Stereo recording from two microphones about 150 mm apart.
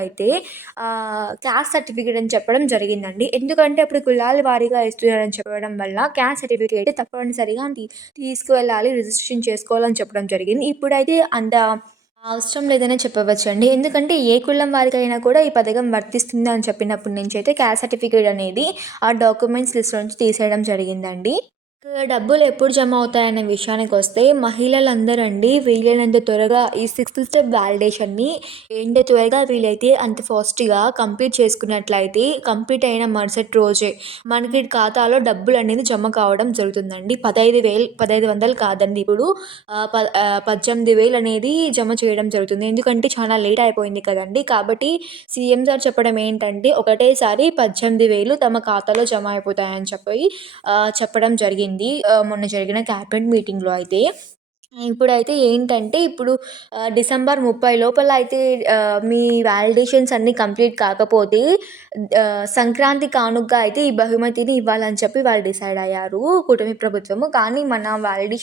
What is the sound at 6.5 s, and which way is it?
A woman's voice, 20° right (ahead or behind).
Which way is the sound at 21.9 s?
45° right (ahead or behind).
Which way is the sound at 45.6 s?
35° right (ahead or behind).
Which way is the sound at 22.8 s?
35° right (ahead or behind).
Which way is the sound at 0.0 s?
15° right (ahead or behind).